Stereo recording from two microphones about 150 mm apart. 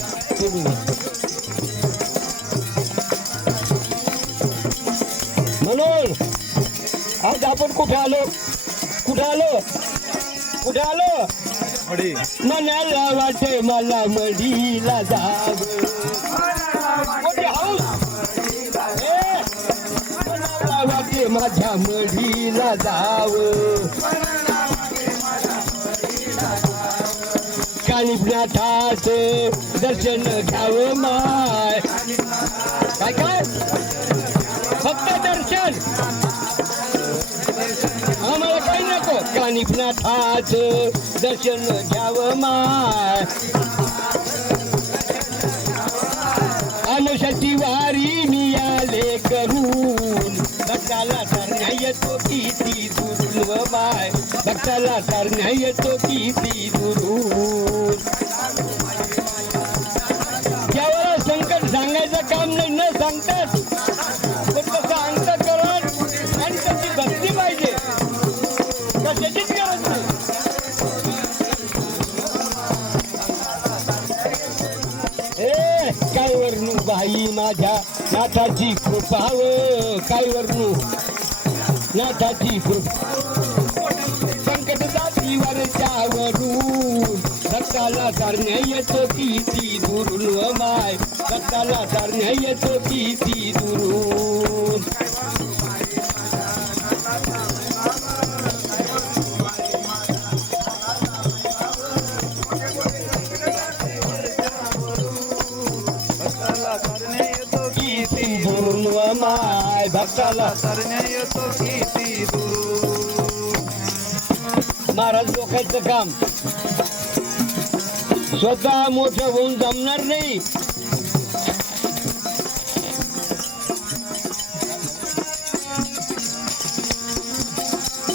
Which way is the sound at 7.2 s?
45° right (ahead or behind).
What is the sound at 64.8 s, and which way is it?
Music, 40° right (ahead or behind).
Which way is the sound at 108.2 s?
50° right (ahead or behind).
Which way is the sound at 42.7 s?
40° right (ahead or behind).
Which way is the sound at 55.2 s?
40° right (ahead or behind).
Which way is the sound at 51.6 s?
35° right (ahead or behind).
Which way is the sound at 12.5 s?
45° right (ahead or behind).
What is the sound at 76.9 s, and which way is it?
Music, 45° right (ahead or behind).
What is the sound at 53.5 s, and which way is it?
Music, 40° right (ahead or behind).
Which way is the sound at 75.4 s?
55° right (ahead or behind).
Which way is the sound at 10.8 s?
45° right (ahead or behind).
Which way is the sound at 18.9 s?
45° right (ahead or behind).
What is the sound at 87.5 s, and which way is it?
Music, 40° right (ahead or behind).